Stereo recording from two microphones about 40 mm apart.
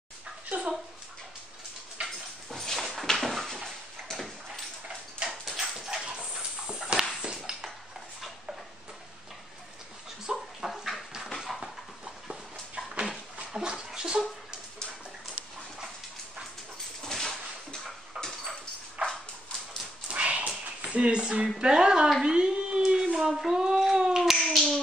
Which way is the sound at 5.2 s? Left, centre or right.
Right.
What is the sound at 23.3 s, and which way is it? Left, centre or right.
Speech, centre.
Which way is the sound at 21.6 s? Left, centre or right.
Right.